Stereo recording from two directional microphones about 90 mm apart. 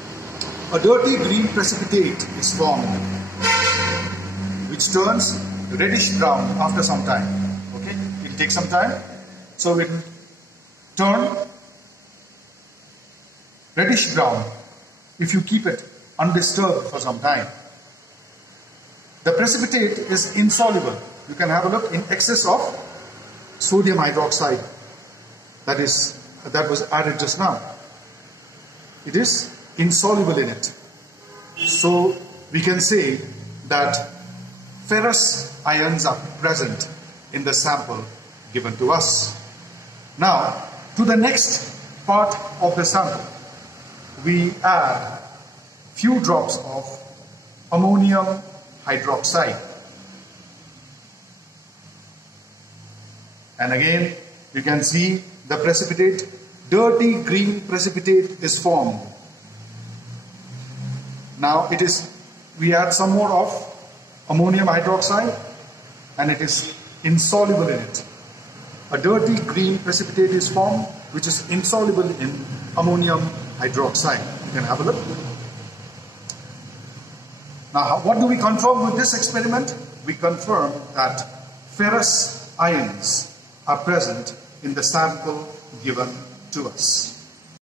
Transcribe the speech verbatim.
a dirty green precipitate is formed, which turns reddish brown after some time. Okay, it will take some time, so it will turn reddish brown if you keep it undisturbed for some time. The precipitate is insoluble. You can have a look, in excess of sodium hydroxide that is that was added just now. It is insoluble in it. So we can say that ferrous ions are present in the sample given to us. Now, to the next part of the sample, we add few drops of ammonium hydroxide. And again, you can see the precipitate, dirty green precipitate is formed. Now it is, we add some more of ammonium hydroxide and it is insoluble in it. A dirty green precipitate is formed which is insoluble in ammonium hydroxide. You can have a look. Now what do we confirm with this experiment? We confirm that ferrous ions are present in the sample given to us.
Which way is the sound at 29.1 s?
35° right (ahead or behind).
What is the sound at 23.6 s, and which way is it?
A man's voice, 35° right (ahead or behind).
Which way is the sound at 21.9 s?
30° right (ahead or behind).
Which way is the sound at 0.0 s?
30° right (ahead or behind).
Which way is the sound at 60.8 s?
30° right (ahead or behind).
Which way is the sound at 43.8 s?
30° right (ahead or behind).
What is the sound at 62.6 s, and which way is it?
A man's voice, 30° right (ahead or behind).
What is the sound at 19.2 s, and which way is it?
A man's voice, 30° right (ahead or behind).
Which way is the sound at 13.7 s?
30° right (ahead or behind).